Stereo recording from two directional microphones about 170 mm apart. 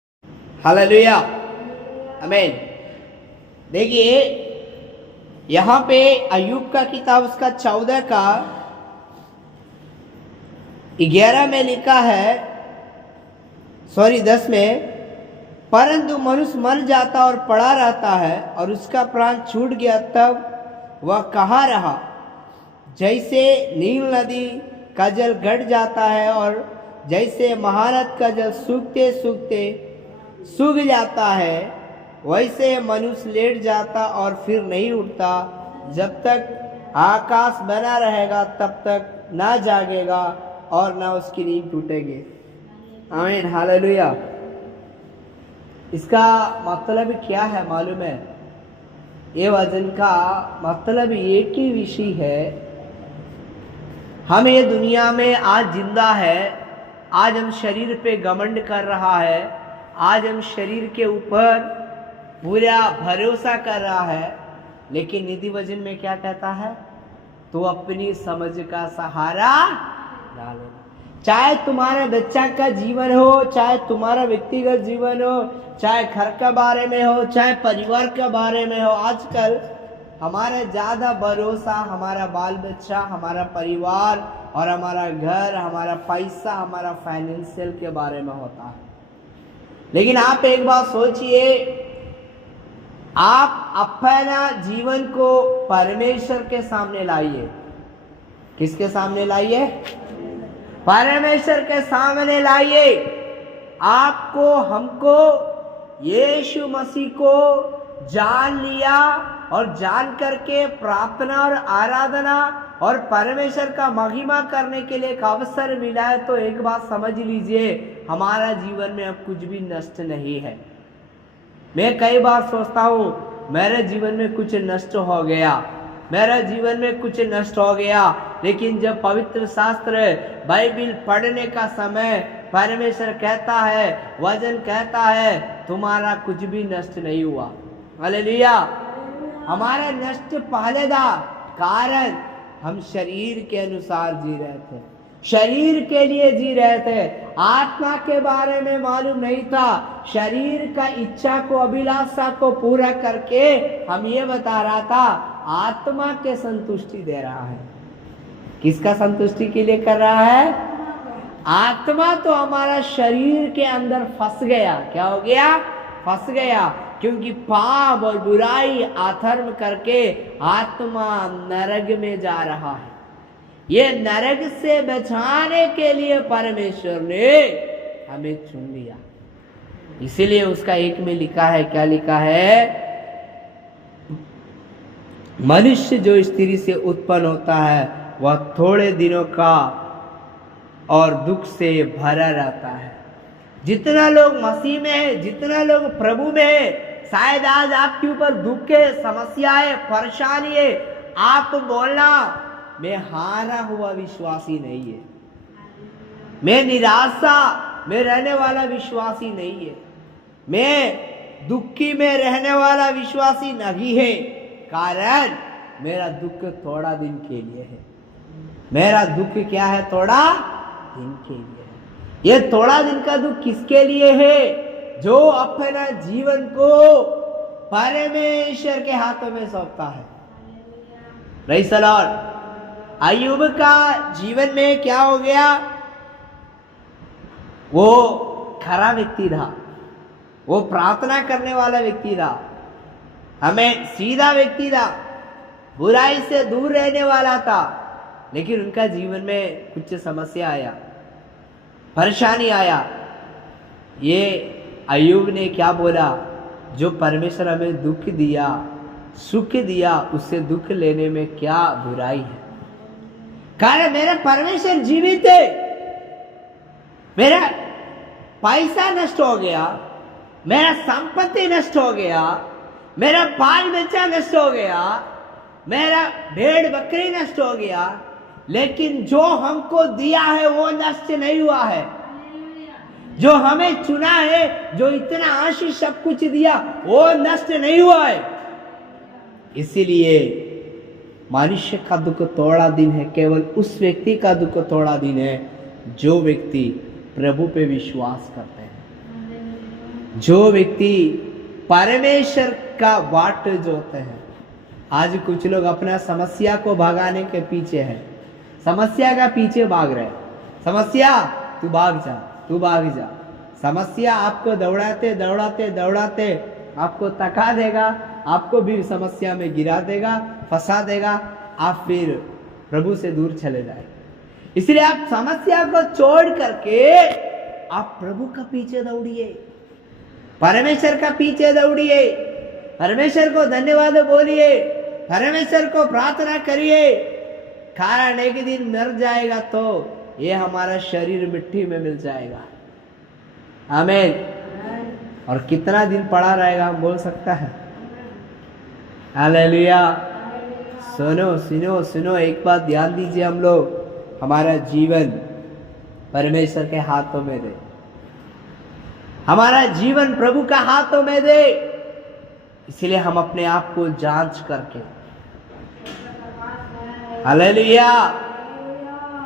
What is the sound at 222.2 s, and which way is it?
A man's voice, 25° right (ahead or behind).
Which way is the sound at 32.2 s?
25° right (ahead or behind).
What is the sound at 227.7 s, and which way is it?
A man's voice, 25° right (ahead or behind).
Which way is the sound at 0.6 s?
10° left (ahead or behind).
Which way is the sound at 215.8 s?
20° right (ahead or behind).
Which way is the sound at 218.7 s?
15° right (ahead or behind).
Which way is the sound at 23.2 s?
5° right (ahead or behind).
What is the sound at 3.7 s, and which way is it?
A man's voice, 10° left (ahead or behind).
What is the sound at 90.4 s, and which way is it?
Speech, 20° right (ahead or behind).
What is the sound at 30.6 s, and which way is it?
Speech, 5° right (ahead or behind).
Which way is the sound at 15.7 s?
5° right (ahead or behind).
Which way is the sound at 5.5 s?
Centre (ahead or behind).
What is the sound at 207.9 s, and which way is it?
A man's voice, 35° right (ahead or behind).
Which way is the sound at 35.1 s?
5° right (ahead or behind).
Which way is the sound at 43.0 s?
10° right (ahead or behind).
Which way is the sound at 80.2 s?
20° right (ahead or behind).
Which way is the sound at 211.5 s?
Centre (ahead or behind).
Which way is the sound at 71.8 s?
10° right (ahead or behind).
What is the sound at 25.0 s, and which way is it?
Speech, 5° right (ahead or behind).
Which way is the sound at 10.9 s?
Centre (ahead or behind).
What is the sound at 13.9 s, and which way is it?
A woman's voice, centre (ahead or behind).